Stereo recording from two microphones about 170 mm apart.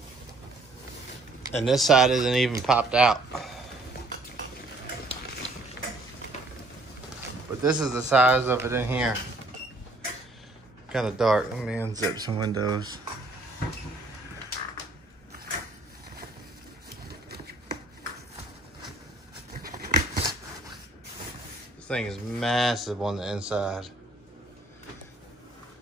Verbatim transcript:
And this side isn't even popped out. But this is the size of it in here. Kind of dark. Let me unzip some windows. This thing is massive on the inside.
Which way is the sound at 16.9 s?
65° right (ahead or behind).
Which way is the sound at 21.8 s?
5° left (ahead or behind).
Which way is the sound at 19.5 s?
60° right (ahead or behind).